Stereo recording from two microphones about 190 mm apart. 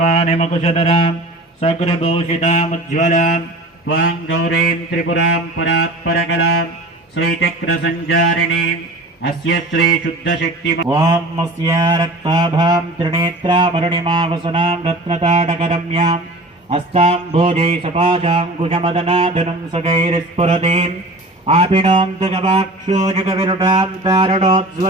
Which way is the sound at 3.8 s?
70° left (ahead or behind).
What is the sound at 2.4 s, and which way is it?
Mantra, 40° left (ahead or behind).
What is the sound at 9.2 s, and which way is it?
Mantra, 55° left (ahead or behind).